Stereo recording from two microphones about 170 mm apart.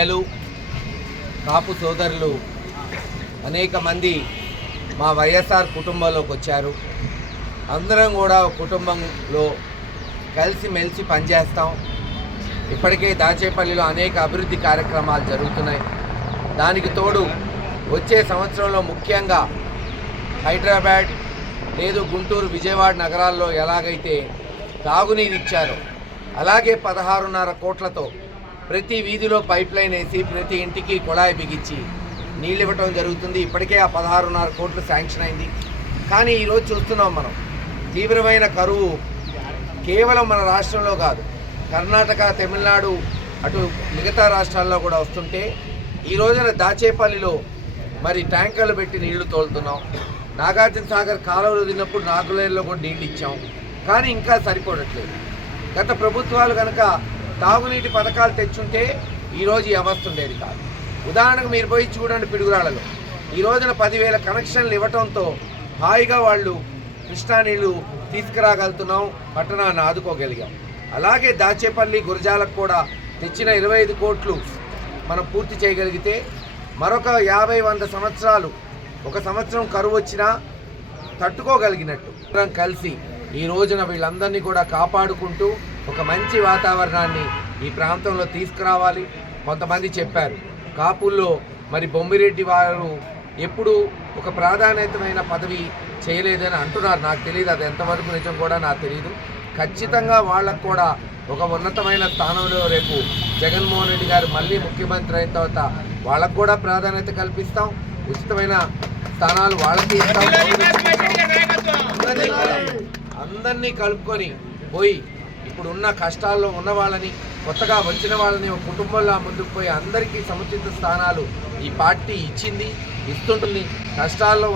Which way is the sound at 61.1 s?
30° right (ahead or behind).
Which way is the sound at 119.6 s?
30° right (ahead or behind).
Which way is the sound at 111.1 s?
75° right (ahead or behind).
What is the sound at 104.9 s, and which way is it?
Speech, 30° right (ahead or behind).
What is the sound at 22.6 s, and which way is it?
A man's voice, 30° right (ahead or behind).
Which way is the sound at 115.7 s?
35° right (ahead or behind).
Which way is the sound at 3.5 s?
35° right (ahead or behind).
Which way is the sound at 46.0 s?
35° right (ahead or behind).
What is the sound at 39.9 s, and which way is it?
A man's voice, 45° right (ahead or behind).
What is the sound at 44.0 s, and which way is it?
Speech, 40° right (ahead or behind).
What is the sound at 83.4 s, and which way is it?
Speech, 30° right (ahead or behind).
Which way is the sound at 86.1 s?
30° right (ahead or behind).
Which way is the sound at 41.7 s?
40° right (ahead or behind).